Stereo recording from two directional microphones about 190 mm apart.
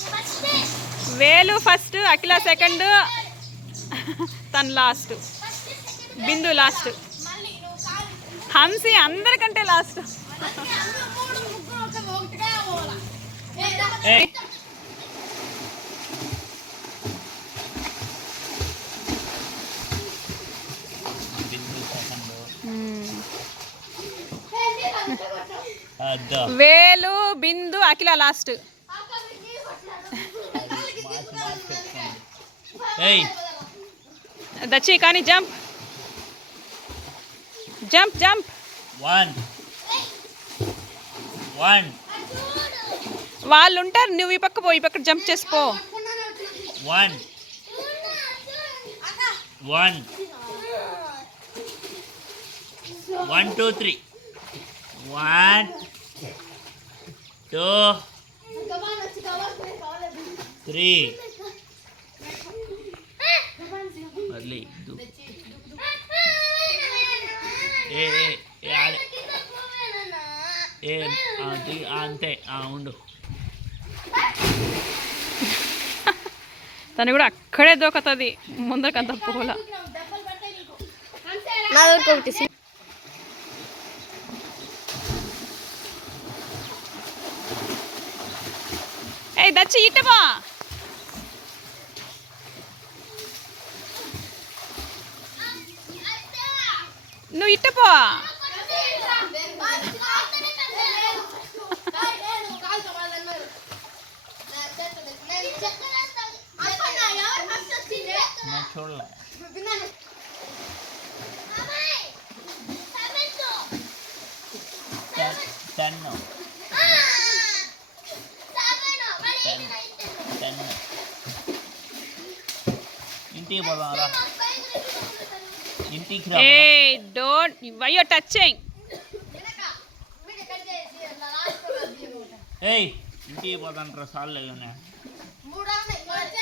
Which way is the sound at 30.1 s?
10° right (ahead or behind).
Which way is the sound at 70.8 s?
40° right (ahead or behind).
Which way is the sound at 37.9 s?
10° left (ahead or behind).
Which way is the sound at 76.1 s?
Centre (ahead or behind).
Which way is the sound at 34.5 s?
Centre (ahead or behind).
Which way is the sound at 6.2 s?
5° right (ahead or behind).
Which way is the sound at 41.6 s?
30° right (ahead or behind).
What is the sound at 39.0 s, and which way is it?
Speech, 25° right (ahead or behind).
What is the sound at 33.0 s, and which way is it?
A child's voice, 35° right (ahead or behind).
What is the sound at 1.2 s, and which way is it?
Speech, 5° right (ahead or behind).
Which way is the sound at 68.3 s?
40° right (ahead or behind).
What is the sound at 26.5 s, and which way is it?
Speech, 15° right (ahead or behind).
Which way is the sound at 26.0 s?
40° right (ahead or behind).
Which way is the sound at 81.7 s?
45° left (ahead or behind).